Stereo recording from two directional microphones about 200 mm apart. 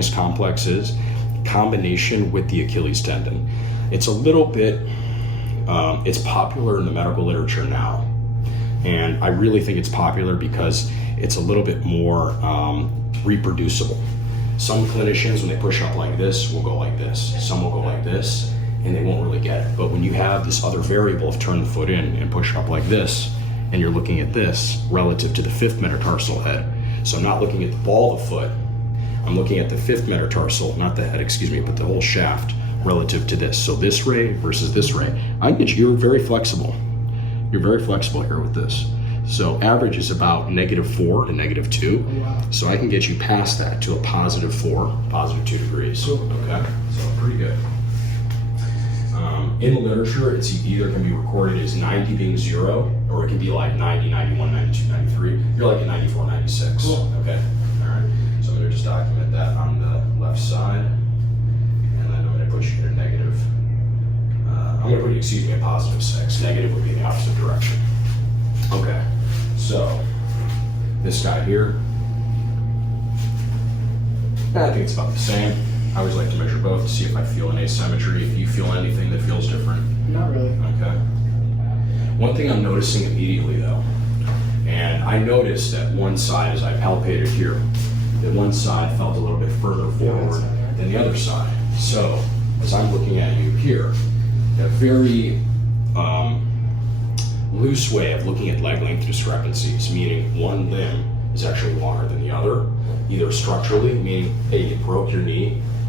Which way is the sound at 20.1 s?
40° left (ahead or behind).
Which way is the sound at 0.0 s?
35° left (ahead or behind).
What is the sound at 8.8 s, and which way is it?
Speech, 40° left (ahead or behind).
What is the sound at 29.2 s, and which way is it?
Speech, 40° left (ahead or behind).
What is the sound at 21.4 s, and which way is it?
Speech, 35° left (ahead or behind).